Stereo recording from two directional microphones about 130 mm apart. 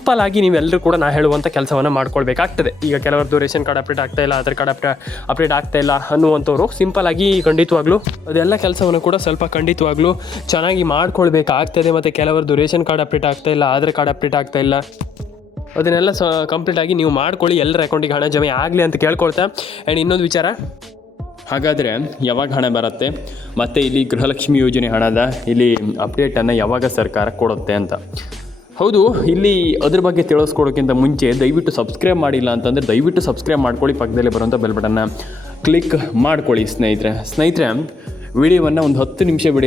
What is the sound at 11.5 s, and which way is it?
Speech, 40° left (ahead or behind).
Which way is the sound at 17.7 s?
30° left (ahead or behind).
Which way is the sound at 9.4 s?
70° left (ahead or behind).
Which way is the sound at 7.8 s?
10° left (ahead or behind).